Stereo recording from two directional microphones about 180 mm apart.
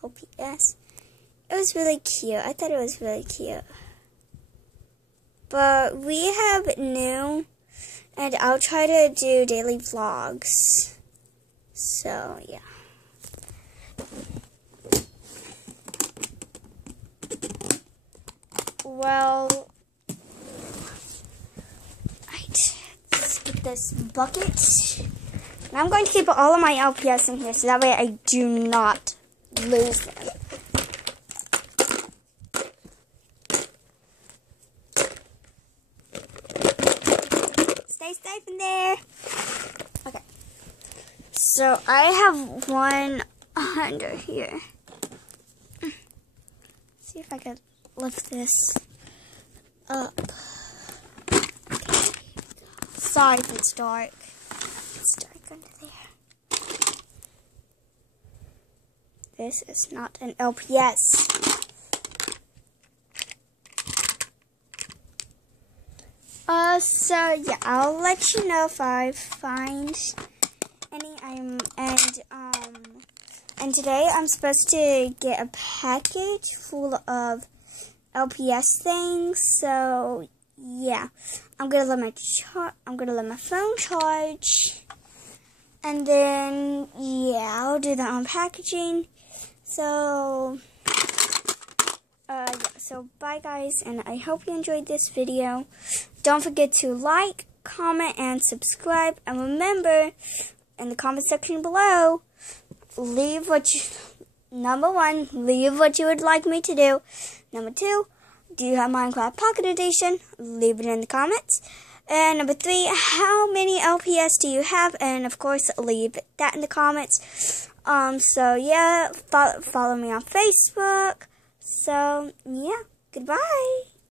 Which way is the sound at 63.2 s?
5° left (ahead or behind).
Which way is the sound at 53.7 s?
45° left (ahead or behind).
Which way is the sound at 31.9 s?
30° right (ahead or behind).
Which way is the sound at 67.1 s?
5° right (ahead or behind).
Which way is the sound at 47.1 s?
5° left (ahead or behind).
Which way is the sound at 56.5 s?
35° right (ahead or behind).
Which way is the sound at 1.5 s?
15° right (ahead or behind).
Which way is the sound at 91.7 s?
10° left (ahead or behind).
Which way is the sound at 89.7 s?
20° right (ahead or behind).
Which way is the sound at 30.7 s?
35° right (ahead or behind).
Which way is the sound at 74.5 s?
5° right (ahead or behind).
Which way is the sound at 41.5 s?
30° left (ahead or behind).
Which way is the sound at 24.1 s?
20° left (ahead or behind).